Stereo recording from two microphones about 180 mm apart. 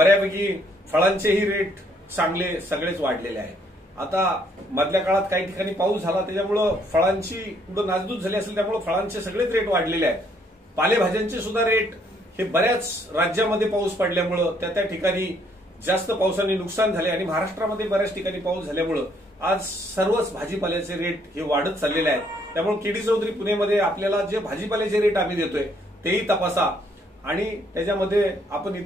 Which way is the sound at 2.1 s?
10° right (ahead or behind).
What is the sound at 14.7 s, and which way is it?
A man's voice, 15° right (ahead or behind).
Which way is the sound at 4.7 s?
15° right (ahead or behind).